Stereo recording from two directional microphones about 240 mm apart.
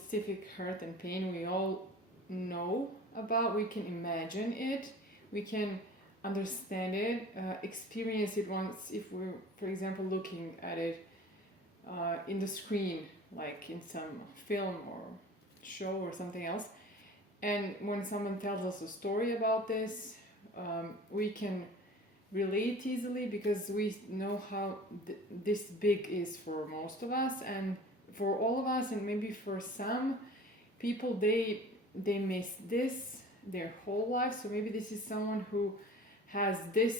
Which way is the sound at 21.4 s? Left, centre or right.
Left.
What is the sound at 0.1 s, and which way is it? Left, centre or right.
Speech, left.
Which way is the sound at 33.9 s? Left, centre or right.
Left.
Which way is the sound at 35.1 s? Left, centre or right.
Left.